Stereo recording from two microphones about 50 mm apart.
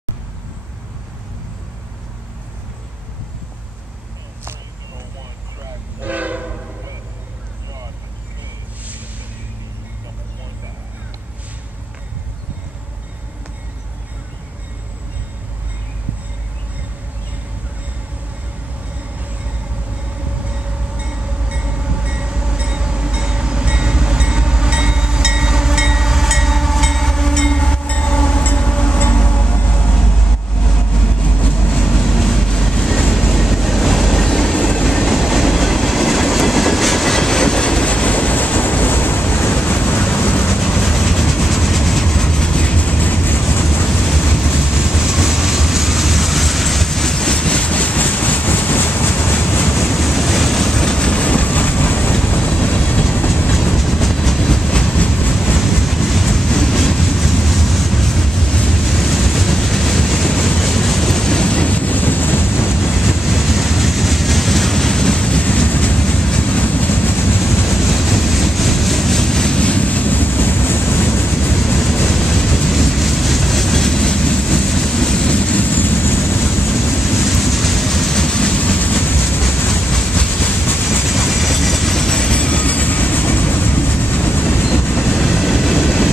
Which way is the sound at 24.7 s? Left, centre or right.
Centre.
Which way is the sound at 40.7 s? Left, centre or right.
Left.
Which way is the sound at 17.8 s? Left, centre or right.
Right.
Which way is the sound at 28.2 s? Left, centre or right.
Left.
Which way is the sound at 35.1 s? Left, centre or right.
Centre.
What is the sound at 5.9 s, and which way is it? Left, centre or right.
Train, right.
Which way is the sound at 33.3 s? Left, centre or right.
Centre.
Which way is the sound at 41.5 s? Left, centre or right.
Centre.